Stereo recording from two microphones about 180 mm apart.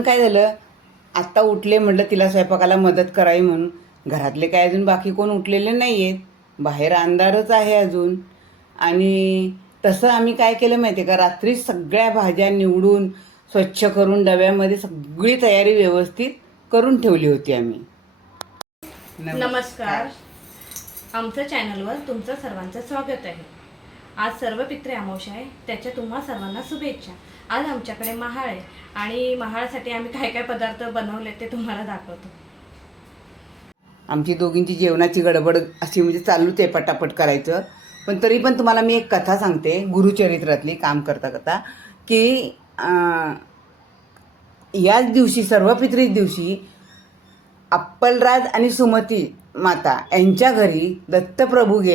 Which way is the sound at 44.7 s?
20° right (ahead or behind).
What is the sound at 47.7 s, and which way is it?
A woman's voice, 20° right (ahead or behind).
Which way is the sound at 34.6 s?
20° right (ahead or behind).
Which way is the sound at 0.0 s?
35° right (ahead or behind).